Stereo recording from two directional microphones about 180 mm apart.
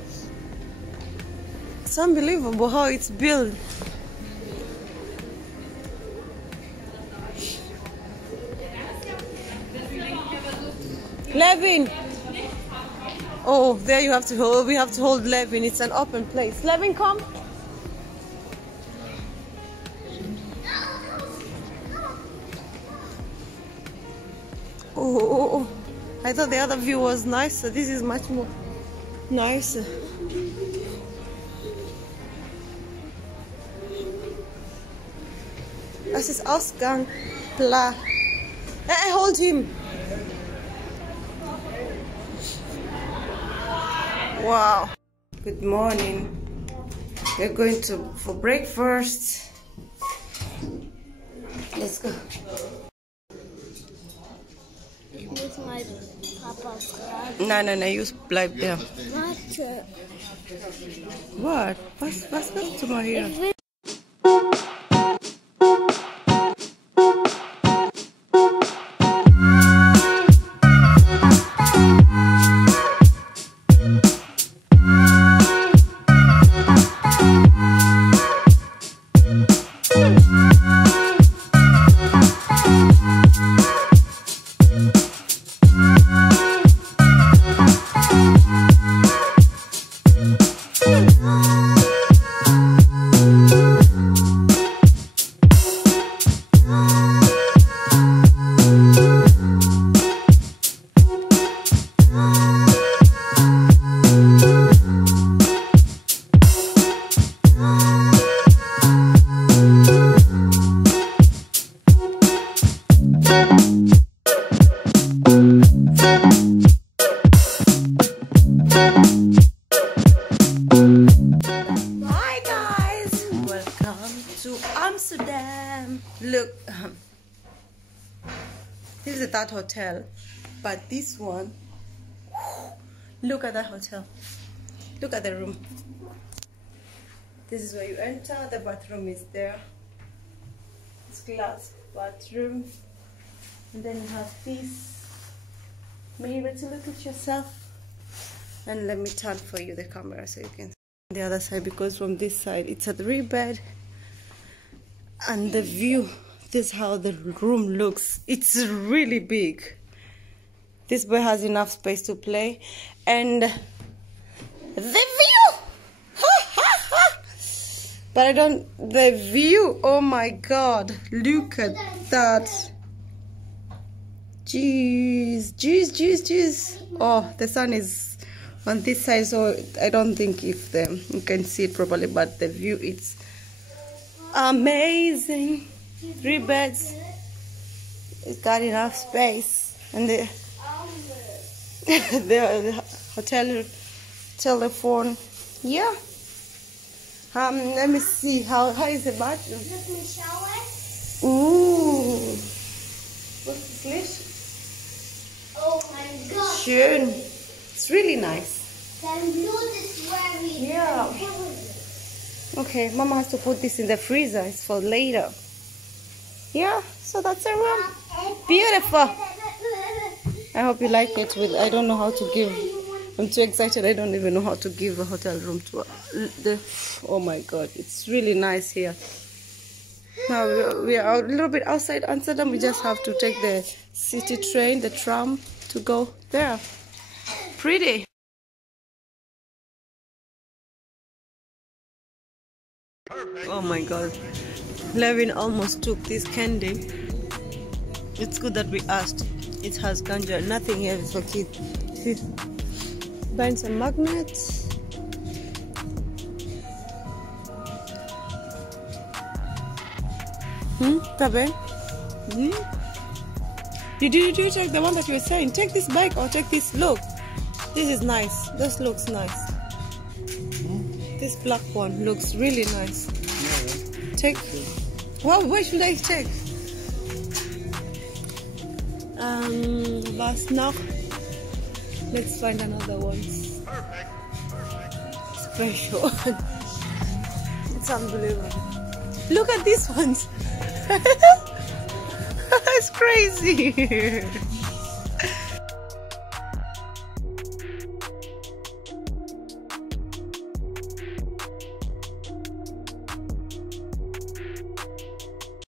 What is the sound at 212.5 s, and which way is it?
Speech, 20° left (ahead or behind).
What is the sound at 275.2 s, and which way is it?
Speech, 55° right (ahead or behind).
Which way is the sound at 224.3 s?
5° right (ahead or behind).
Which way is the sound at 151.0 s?
10° right (ahead or behind).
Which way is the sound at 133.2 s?
15° left (ahead or behind).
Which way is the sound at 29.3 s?
40° right (ahead or behind).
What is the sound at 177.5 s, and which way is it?
Music, 10° right (ahead or behind).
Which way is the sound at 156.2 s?
45° right (ahead or behind).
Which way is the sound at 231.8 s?
20° right (ahead or behind).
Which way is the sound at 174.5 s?
Centre (ahead or behind).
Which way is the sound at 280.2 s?
45° right (ahead or behind).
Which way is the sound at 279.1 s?
30° right (ahead or behind).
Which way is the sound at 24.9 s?
Centre (ahead or behind).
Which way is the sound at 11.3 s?
30° right (ahead or behind).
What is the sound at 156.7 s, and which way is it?
A woman's voice, 45° right (ahead or behind).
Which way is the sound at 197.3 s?
10° right (ahead or behind).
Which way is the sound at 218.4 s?
15° right (ahead or behind).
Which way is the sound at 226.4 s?
20° right (ahead or behind).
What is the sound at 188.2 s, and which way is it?
A woman's voice, 15° right (ahead or behind).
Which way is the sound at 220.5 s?
10° right (ahead or behind).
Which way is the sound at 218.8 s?
Centre (ahead or behind).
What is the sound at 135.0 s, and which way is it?
Speech, 25° left (ahead or behind).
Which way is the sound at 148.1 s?
Centre (ahead or behind).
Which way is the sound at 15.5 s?
25° right (ahead or behind).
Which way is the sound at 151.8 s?
40° right (ahead or behind).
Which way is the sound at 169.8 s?
10° right (ahead or behind).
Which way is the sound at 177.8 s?
Centre (ahead or behind).